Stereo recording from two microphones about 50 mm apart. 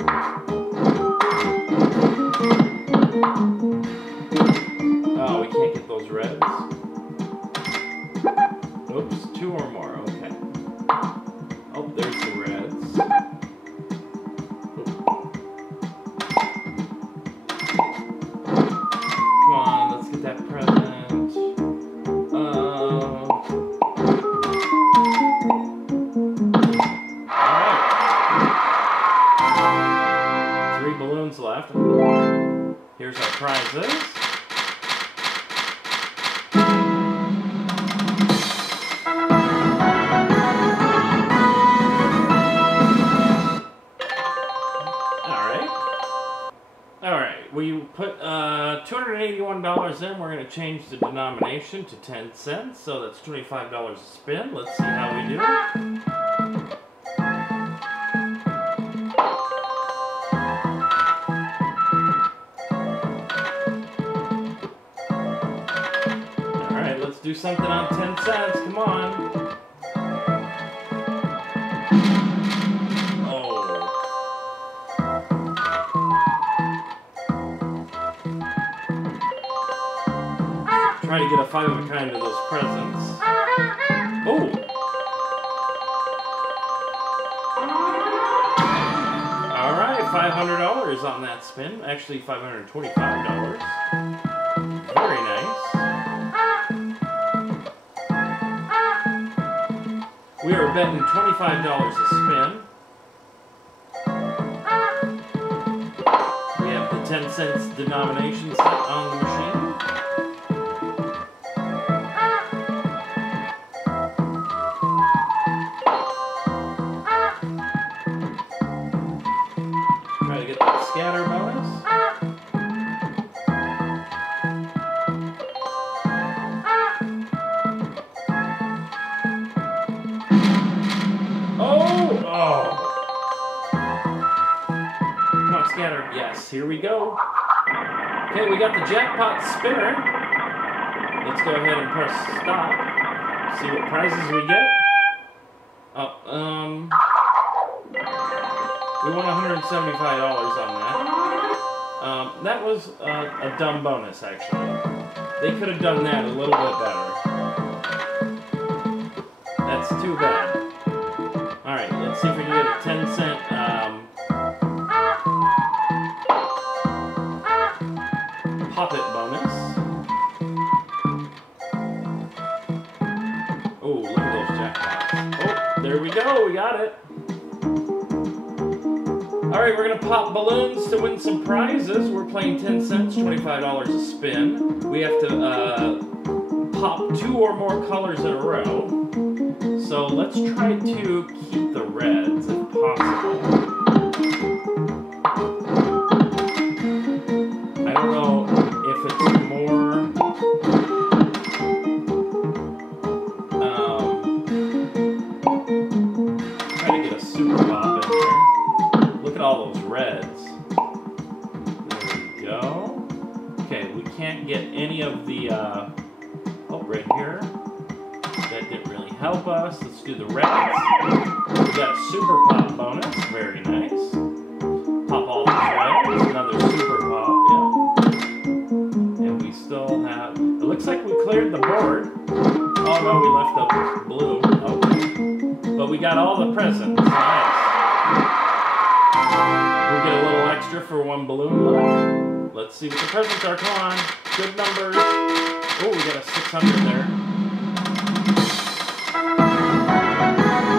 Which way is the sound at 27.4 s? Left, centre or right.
Centre.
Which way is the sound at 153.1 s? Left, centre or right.
Centre.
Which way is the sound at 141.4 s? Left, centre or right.
Right.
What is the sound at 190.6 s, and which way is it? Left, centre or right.
Speech, centre.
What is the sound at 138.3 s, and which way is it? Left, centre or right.
Speech, centre.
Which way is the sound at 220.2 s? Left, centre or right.
Centre.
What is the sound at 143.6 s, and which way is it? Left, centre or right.
Speech, centre.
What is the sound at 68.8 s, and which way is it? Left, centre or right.
Music, centre.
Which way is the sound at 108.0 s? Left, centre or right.
Centre.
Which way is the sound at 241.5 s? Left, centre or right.
Centre.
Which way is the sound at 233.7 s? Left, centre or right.
Centre.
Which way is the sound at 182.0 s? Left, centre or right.
Centre.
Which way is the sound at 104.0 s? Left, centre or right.
Centre.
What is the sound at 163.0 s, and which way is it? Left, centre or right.
Music, right.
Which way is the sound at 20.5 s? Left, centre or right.
Centre.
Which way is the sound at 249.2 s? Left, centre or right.
Centre.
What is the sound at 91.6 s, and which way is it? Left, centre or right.
Speech, right.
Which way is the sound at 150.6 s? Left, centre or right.
Centre.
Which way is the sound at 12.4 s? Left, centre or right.
Centre.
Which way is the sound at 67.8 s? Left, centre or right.
Centre.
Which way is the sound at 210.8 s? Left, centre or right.
Centre.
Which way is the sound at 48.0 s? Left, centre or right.
Right.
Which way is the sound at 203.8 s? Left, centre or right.
Centre.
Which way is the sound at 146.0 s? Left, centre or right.
Right.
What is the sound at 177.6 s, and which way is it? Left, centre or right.
Music, centre.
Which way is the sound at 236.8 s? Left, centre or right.
Centre.